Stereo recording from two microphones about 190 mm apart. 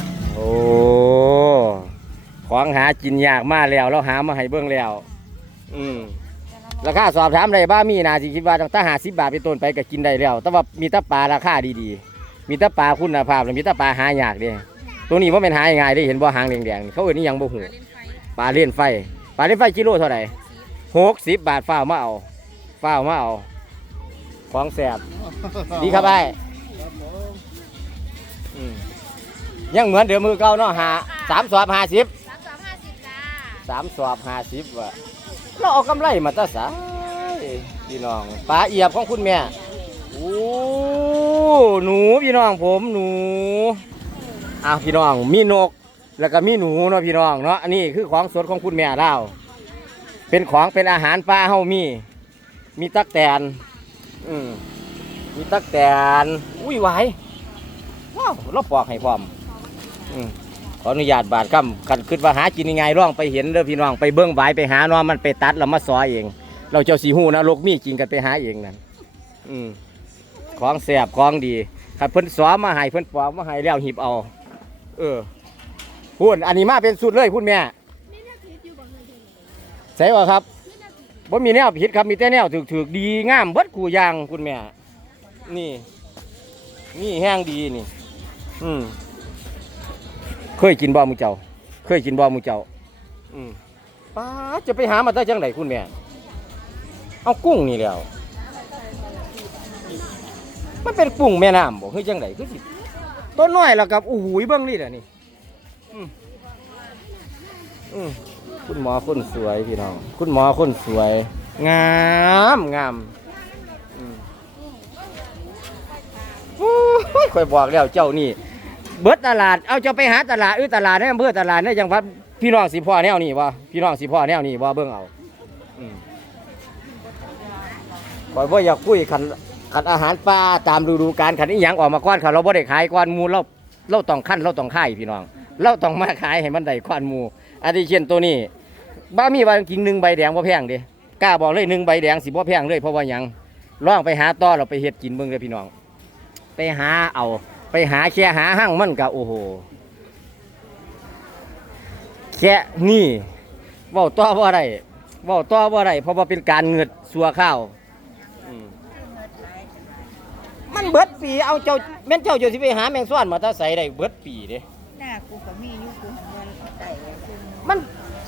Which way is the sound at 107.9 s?
10° left (ahead or behind).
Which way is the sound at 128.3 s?
10° left (ahead or behind).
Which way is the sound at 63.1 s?
Centre (ahead or behind).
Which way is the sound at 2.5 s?
10° right (ahead or behind).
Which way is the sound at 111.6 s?
40° left (ahead or behind).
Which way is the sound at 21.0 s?
5° right (ahead or behind).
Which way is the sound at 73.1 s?
15° left (ahead or behind).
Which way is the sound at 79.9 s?
30° right (ahead or behind).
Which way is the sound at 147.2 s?
10° right (ahead or behind).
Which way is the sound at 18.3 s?
10° right (ahead or behind).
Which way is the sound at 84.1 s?
Centre (ahead or behind).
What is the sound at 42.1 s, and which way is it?
Speech, 15° right (ahead or behind).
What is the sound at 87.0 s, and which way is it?
Speech, centre (ahead or behind).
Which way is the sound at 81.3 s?
10° right (ahead or behind).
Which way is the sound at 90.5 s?
10° right (ahead or behind).